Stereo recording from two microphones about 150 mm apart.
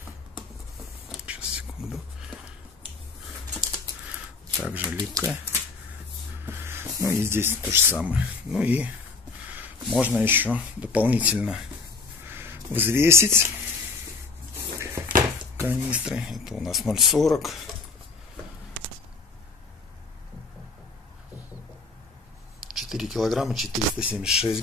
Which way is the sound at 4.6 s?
10° right (ahead or behind).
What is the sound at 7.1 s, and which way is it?
Speech, 15° right (ahead or behind).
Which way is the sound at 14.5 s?
15° right (ahead or behind).